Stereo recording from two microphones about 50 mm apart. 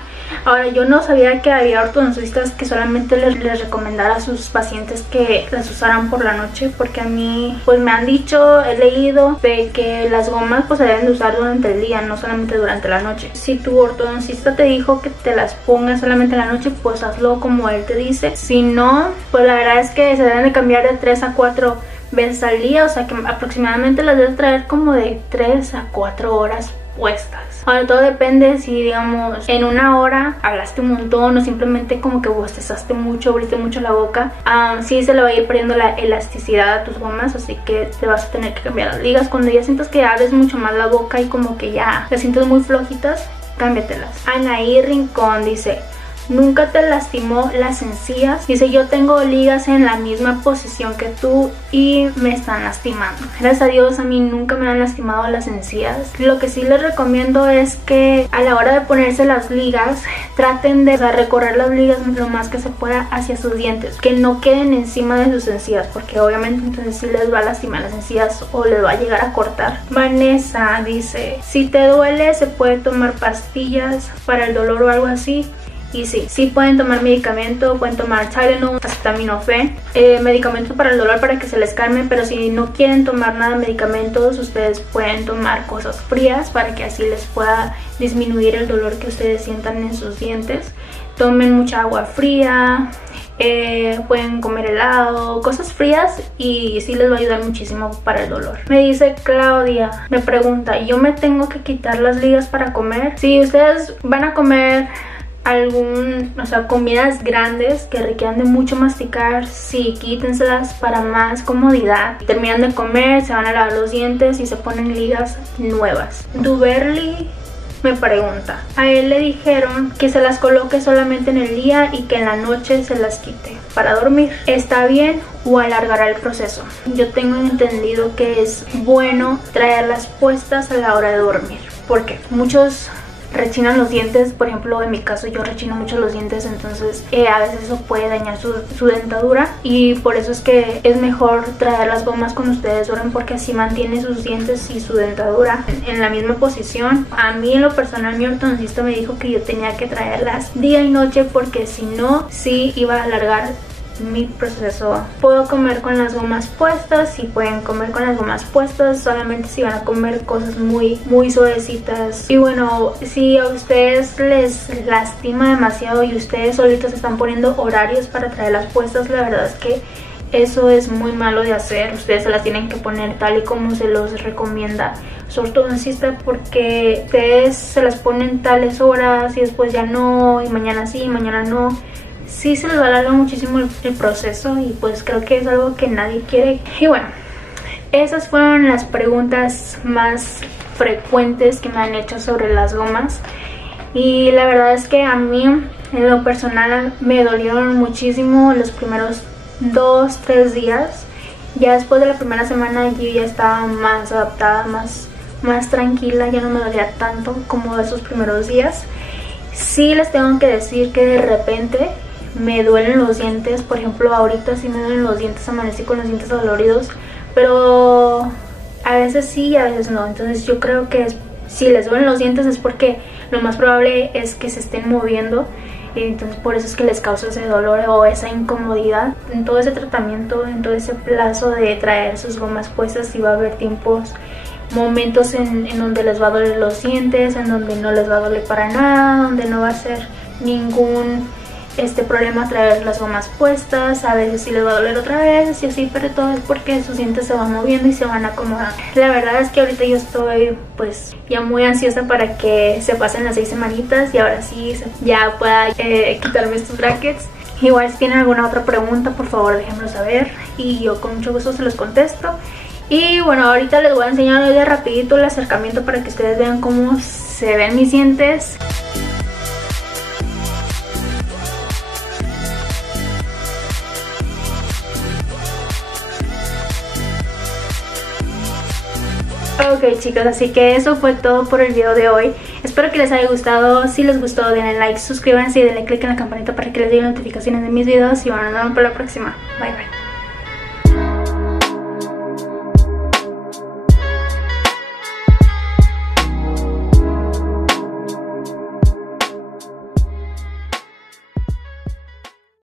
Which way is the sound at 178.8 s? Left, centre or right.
Right.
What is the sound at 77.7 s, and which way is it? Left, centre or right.
A woman's voice, centre.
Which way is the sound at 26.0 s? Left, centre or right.
Centre.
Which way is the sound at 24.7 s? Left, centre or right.
Centre.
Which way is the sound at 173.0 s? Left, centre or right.
Right.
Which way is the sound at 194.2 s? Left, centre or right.
Centre.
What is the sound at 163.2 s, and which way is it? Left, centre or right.
Speech, right.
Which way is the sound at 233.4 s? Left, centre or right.
Centre.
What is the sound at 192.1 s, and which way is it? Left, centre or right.
A woman's voice, right.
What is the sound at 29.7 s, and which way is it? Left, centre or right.
A woman's voice, centre.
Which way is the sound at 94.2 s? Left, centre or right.
Centre.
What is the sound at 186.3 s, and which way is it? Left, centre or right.
A woman's voice, centre.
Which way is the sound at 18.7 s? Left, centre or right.
Centre.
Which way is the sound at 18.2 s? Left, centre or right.
Right.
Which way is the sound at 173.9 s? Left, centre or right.
Centre.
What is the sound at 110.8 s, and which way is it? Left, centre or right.
A woman's voice, centre.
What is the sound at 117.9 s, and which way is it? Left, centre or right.
Music, centre.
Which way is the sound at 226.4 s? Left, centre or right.
Centre.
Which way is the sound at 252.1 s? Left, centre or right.
Centre.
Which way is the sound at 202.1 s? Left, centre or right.
Centre.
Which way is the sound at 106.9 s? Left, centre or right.
Centre.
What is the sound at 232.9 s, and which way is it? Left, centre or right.
A woman's voice, right.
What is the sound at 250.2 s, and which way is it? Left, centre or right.
A woman's voice, centre.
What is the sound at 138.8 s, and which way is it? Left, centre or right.
Speech, centre.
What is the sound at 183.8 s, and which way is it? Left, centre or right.
A woman's voice, centre.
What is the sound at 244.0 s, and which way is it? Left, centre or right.
A woman's voice, centre.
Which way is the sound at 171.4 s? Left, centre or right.
Centre.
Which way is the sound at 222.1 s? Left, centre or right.
Centre.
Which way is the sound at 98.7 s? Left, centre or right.
Centre.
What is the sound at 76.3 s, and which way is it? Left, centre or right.
A woman's voice, right.